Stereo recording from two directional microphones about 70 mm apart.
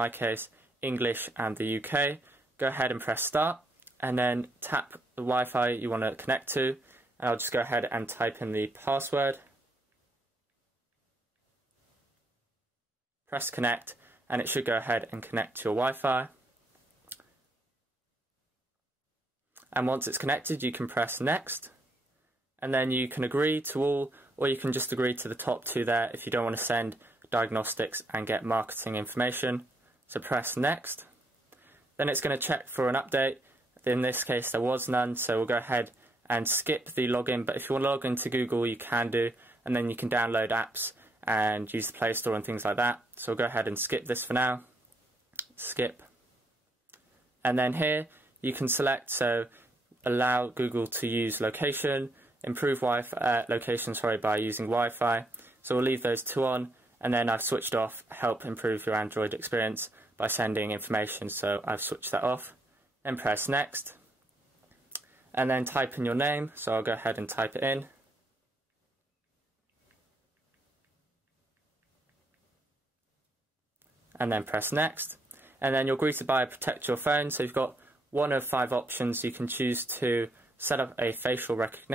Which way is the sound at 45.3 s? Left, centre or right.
Right.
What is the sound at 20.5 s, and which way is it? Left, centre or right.
Speech, right.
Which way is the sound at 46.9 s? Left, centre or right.
Right.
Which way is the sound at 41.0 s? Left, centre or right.
Right.